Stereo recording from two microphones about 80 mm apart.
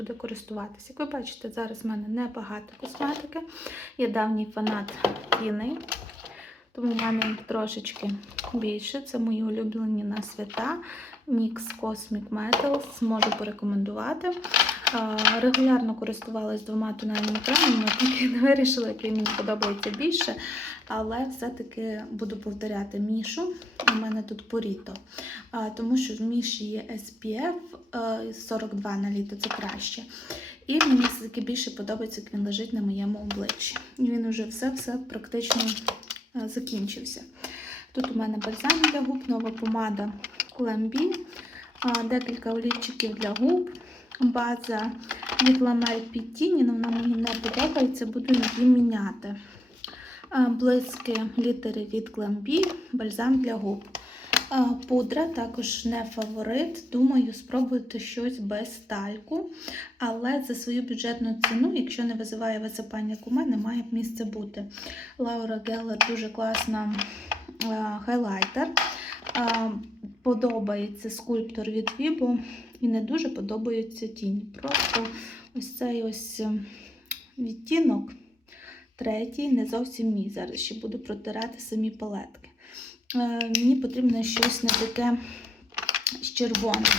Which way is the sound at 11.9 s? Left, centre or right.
Right.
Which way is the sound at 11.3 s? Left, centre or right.
Centre.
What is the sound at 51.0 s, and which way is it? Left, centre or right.
Speech, right.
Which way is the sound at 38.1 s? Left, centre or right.
Right.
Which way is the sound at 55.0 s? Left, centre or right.
Right.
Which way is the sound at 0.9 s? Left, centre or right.
Right.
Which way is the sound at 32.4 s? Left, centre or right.
Right.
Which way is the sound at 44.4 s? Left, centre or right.
Right.